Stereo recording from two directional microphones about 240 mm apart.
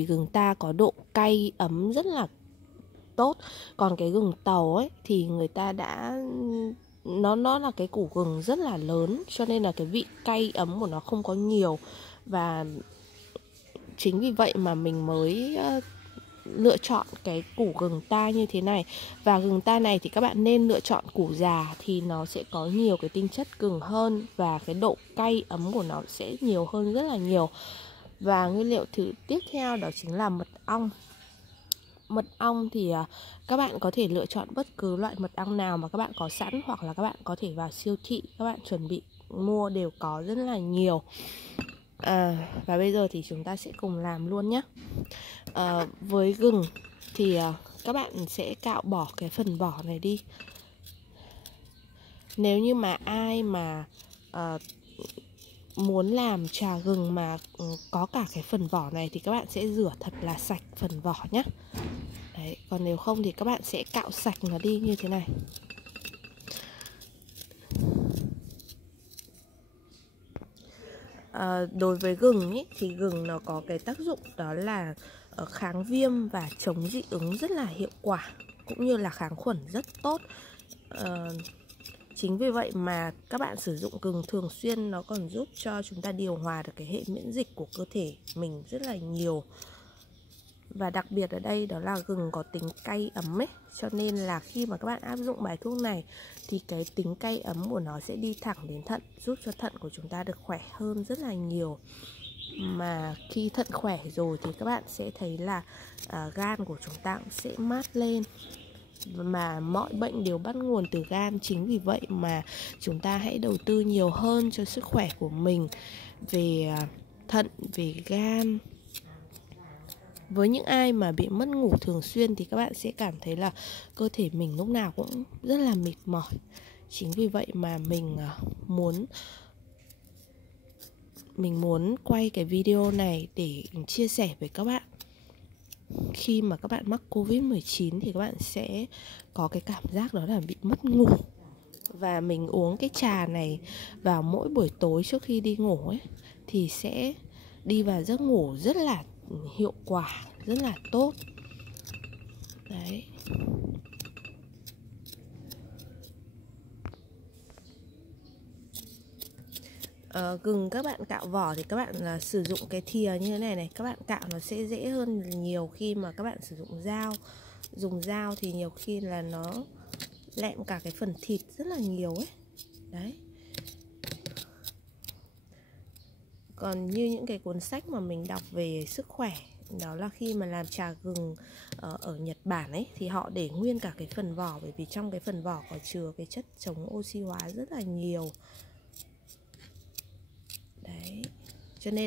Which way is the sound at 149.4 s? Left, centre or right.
Centre.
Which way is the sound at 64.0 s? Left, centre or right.
Left.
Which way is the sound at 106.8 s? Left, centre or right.
Centre.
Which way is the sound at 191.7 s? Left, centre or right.
Centre.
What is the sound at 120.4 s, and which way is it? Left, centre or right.
Speech, left.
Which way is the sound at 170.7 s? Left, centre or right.
Centre.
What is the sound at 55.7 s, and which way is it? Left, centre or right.
Speech, left.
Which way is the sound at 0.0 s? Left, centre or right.
Left.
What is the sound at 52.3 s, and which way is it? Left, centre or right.
Speech, left.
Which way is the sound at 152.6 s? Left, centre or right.
Left.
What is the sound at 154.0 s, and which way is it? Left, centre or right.
Clink, centre.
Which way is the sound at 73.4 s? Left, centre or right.
Centre.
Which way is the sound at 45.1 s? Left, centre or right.
Left.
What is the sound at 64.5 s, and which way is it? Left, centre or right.
Speech, left.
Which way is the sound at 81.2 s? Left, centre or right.
Right.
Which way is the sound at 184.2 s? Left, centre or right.
Centre.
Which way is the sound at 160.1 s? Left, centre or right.
Centre.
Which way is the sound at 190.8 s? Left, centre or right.
Centre.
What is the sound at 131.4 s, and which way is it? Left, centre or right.
A woman's voice, left.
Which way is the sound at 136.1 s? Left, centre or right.
Left.